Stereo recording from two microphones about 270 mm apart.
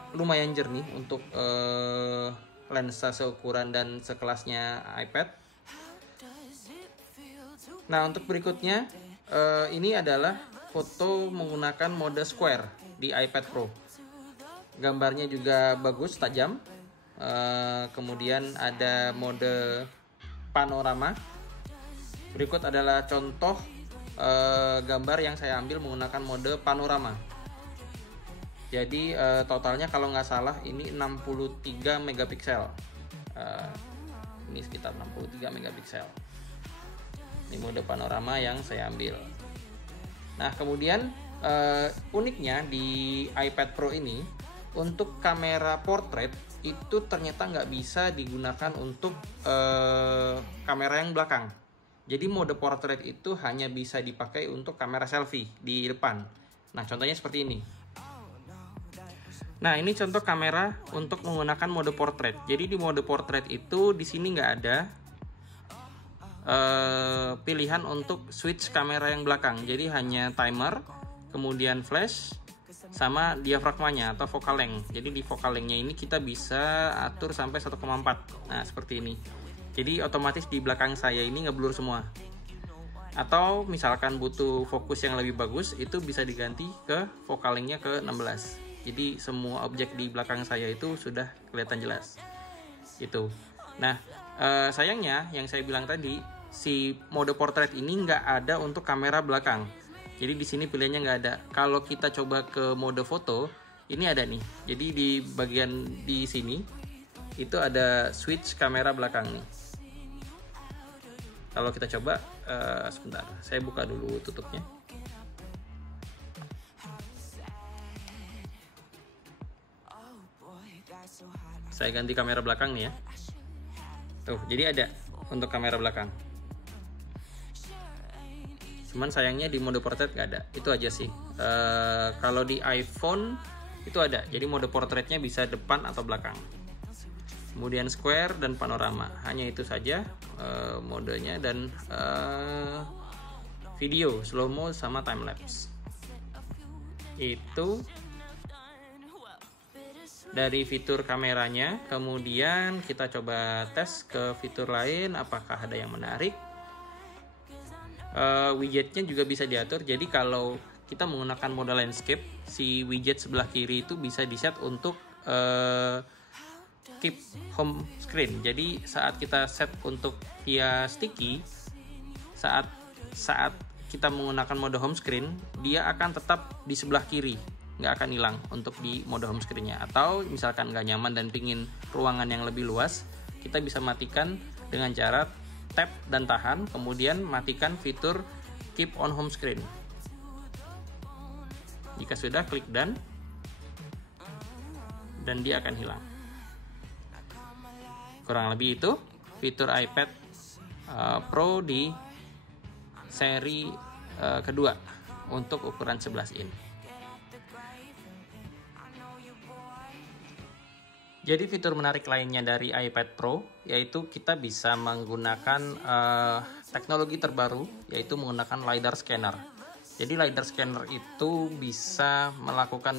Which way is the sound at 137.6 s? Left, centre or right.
Centre.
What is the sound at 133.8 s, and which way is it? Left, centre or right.
Speech, centre.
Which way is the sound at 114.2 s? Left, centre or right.
Centre.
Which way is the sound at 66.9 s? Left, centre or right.
Centre.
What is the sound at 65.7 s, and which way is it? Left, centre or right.
Gasp, centre.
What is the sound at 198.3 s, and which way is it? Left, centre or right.
Speech, centre.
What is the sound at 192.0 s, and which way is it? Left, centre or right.
Speech, centre.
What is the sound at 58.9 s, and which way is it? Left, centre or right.
Speech, centre.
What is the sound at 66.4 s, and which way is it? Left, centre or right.
Speech, centre.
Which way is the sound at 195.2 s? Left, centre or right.
Centre.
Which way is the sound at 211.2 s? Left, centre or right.
Centre.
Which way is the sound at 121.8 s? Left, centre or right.
Centre.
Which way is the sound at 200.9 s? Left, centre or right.
Centre.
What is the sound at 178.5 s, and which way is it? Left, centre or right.
Speech, centre.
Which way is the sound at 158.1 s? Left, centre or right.
Centre.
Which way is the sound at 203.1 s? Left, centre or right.
Centre.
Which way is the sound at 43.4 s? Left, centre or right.
Centre.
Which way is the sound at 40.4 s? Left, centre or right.
Centre.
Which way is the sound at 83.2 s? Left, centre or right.
Centre.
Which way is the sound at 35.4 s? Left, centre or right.
Centre.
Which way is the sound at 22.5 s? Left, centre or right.
Centre.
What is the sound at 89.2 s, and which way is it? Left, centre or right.
Speech, centre.